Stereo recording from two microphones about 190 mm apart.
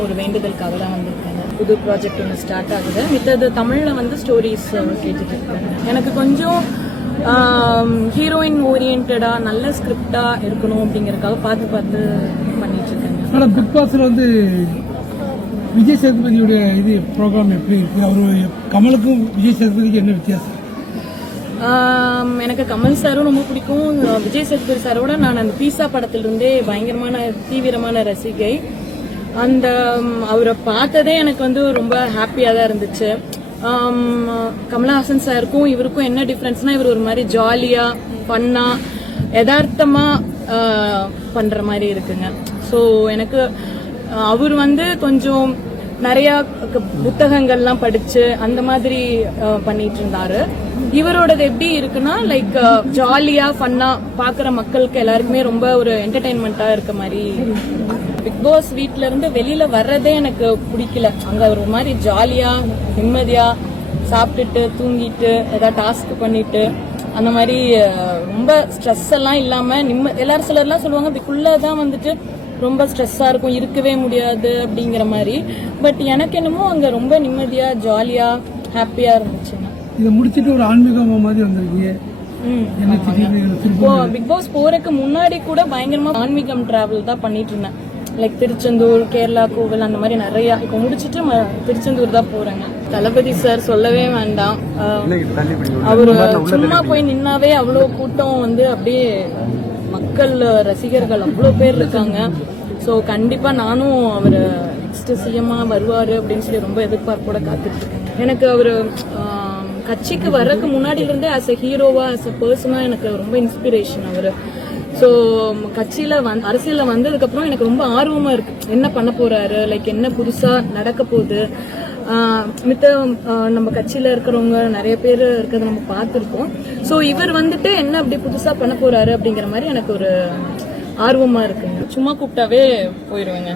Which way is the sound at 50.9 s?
5° left (ahead or behind).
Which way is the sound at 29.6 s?
5° left (ahead or behind).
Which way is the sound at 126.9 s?
10° left (ahead or behind).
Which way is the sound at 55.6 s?
5° left (ahead or behind).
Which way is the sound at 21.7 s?
10° left (ahead or behind).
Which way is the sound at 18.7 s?
40° left (ahead or behind).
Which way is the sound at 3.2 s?
Centre (ahead or behind).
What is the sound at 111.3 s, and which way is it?
A woman's voice, centre (ahead or behind).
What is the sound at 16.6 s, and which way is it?
Speech, 45° left (ahead or behind).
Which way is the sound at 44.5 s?
5° left (ahead or behind).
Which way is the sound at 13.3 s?
40° left (ahead or behind).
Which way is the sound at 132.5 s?
Centre (ahead or behind).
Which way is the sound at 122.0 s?
10° left (ahead or behind).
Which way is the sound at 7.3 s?
10° left (ahead or behind).